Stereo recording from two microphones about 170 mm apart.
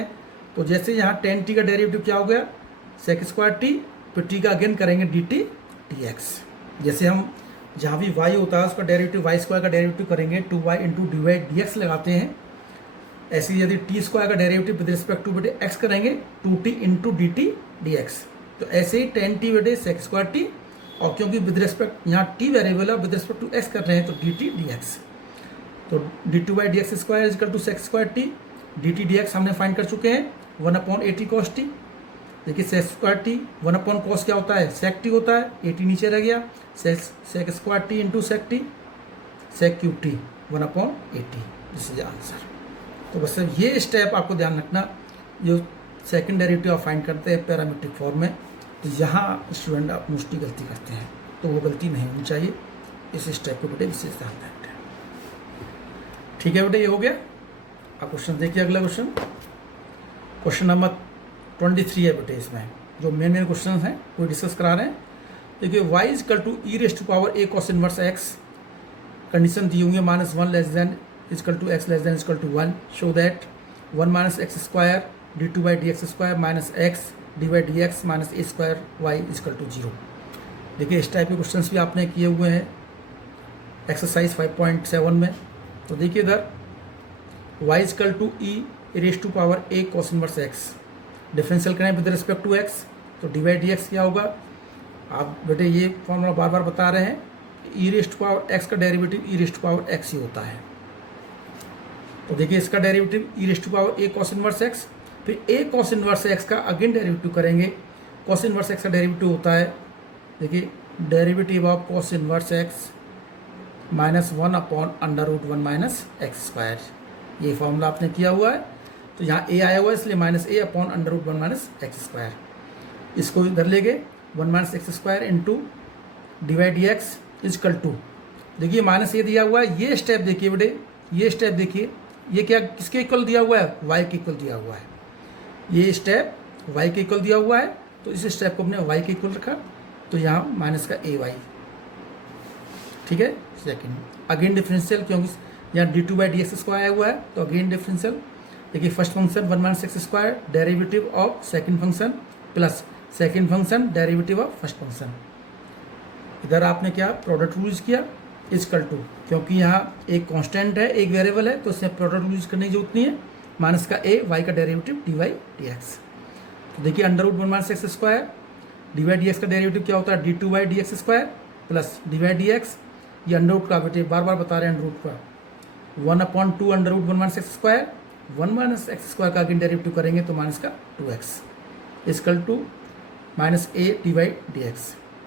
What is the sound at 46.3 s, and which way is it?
Speech, 75° right (ahead or behind).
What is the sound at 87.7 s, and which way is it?
Speech, 75° right (ahead or behind).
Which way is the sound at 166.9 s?
75° right (ahead or behind).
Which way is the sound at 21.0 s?
75° right (ahead or behind).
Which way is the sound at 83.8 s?
80° right.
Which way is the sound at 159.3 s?
75° right (ahead or behind).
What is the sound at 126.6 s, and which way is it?
A man's voice, 75° right (ahead or behind).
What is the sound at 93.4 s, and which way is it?
Speech, 75° right (ahead or behind).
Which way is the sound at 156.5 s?
75° right (ahead or behind).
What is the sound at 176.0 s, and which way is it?
A man's voice, 70° right (ahead or behind).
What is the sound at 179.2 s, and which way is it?
A man's voice, 70° right (ahead or behind).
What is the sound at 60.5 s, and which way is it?
Speech, 75° right (ahead or behind).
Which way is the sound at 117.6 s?
75° right (ahead or behind).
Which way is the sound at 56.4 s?
75° right (ahead or behind).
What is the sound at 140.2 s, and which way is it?
Speech, 75° right (ahead or behind).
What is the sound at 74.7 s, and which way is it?
Speech, 75° right (ahead or behind).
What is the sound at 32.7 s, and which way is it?
Speech, 75° right (ahead or behind).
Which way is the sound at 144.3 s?
75° right (ahead or behind).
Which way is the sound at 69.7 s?
80° right.